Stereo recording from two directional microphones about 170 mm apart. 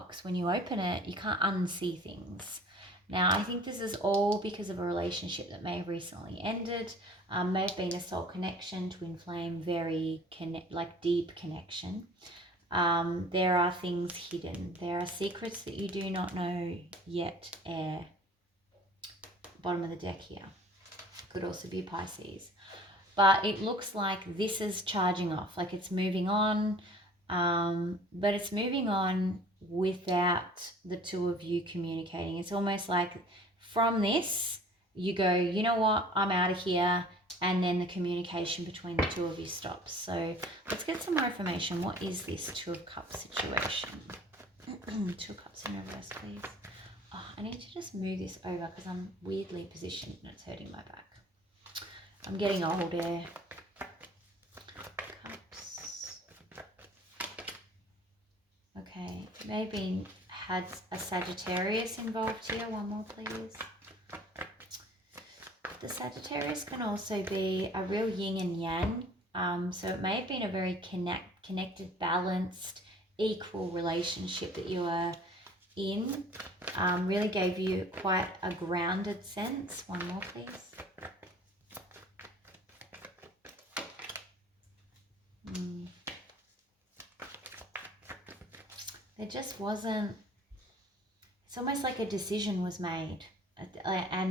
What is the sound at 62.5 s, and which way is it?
Speech, 15° right (ahead or behind).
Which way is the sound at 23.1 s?
25° right (ahead or behind).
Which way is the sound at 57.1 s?
10° right (ahead or behind).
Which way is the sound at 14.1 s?
10° right (ahead or behind).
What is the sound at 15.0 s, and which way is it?
Speech, 30° right (ahead or behind).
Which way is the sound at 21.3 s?
25° right (ahead or behind).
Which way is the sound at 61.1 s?
25° right (ahead or behind).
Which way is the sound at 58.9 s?
25° right (ahead or behind).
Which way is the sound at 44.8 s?
30° right (ahead or behind).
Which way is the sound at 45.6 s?
15° right (ahead or behind).